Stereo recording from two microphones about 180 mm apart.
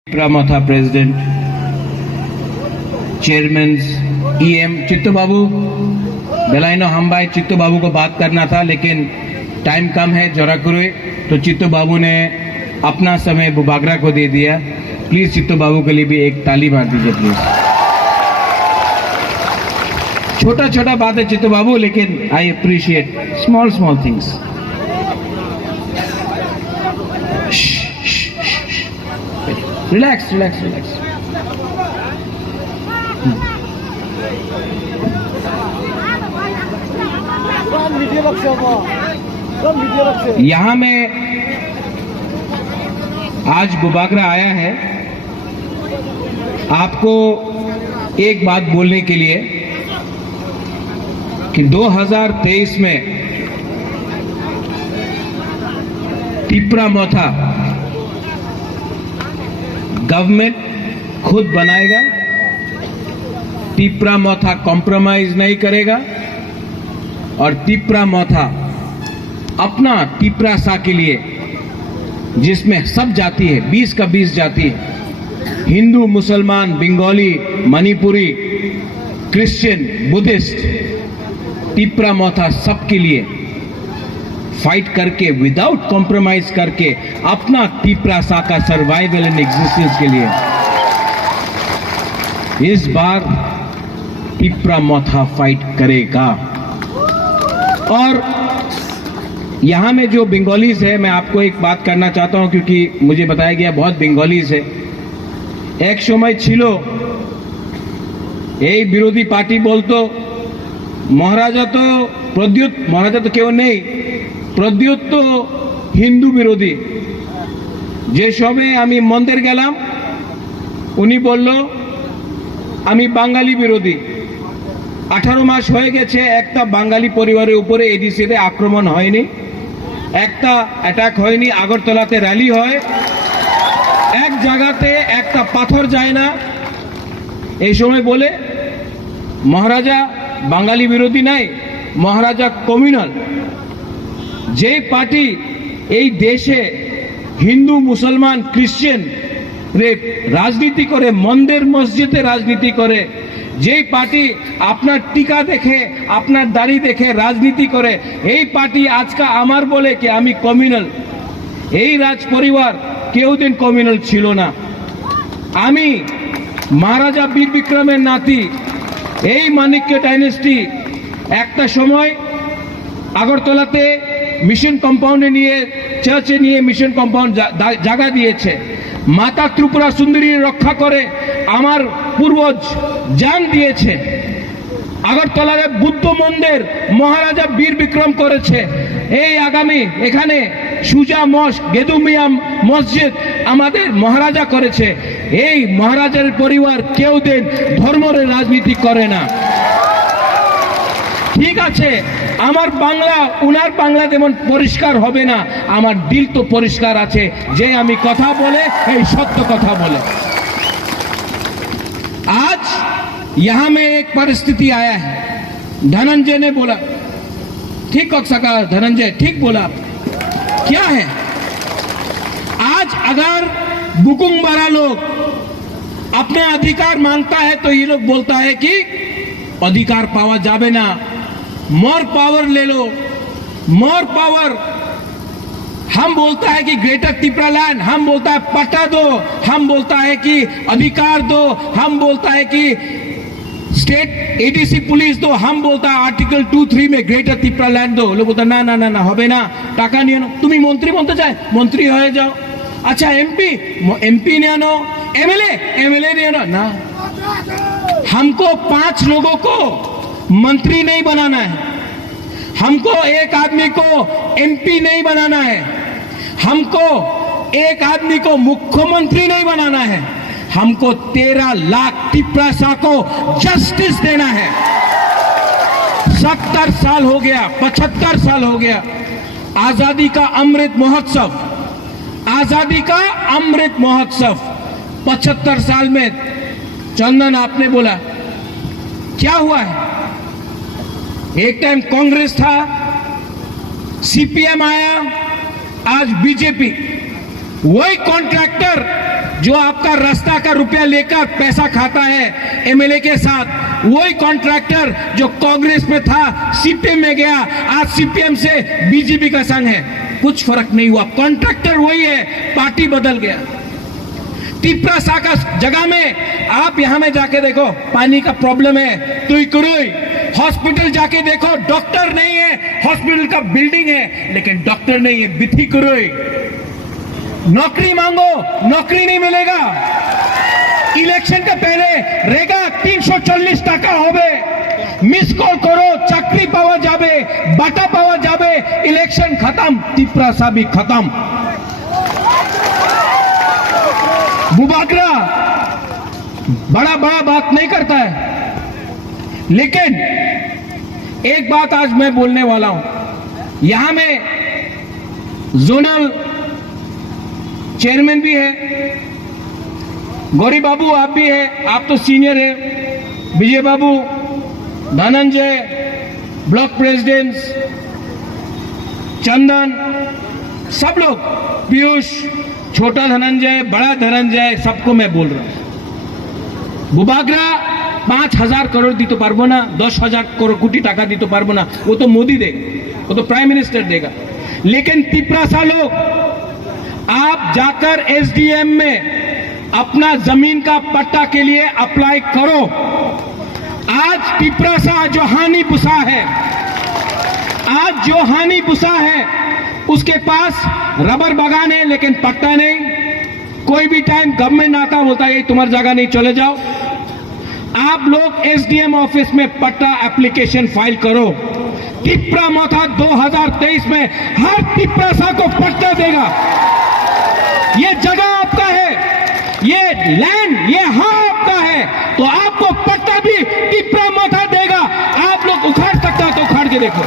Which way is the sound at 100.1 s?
35° left (ahead or behind).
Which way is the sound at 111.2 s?
35° left (ahead or behind).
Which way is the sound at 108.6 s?
35° left (ahead or behind).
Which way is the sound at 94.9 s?
35° left (ahead or behind).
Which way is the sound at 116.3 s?
40° left (ahead or behind).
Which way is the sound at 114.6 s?
35° left (ahead or behind).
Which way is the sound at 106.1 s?
50° left (ahead or behind).